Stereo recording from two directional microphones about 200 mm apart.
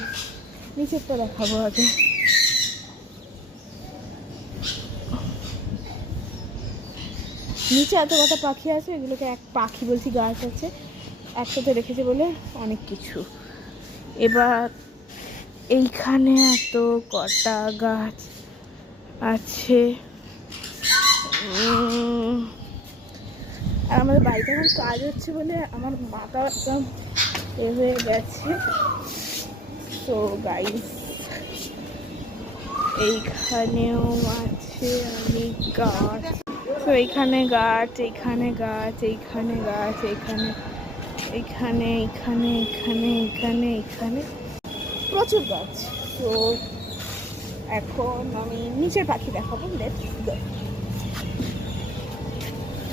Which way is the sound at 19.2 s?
5° left (ahead or behind).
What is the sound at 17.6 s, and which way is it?
Speech, 5° left (ahead or behind).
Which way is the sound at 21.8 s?
5° right (ahead or behind).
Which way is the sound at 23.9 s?
15° right (ahead or behind).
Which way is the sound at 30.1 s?
15° right (ahead or behind).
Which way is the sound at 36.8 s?
Centre (ahead or behind).